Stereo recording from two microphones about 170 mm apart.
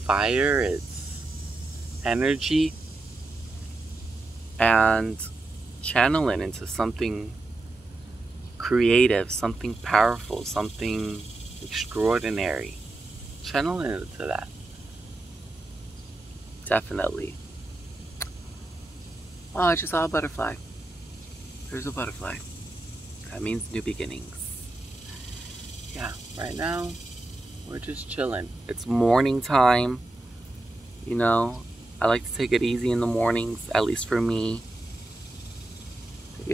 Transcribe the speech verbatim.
fire, its energy, and channel it into something creative, something powerful, something extraordinary. Channel it into that. Definitely. Oh, I just saw a butterfly. There's a butterfly. That means new beginnings. Yeah, right now, we're just chilling. It's morning time. You know, I like to take it easy in the mornings, at least for me.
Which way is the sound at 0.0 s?
5° right (ahead or behind).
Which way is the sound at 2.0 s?
5° right (ahead or behind).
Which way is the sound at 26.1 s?
25° right (ahead or behind).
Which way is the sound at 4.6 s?
5° left (ahead or behind).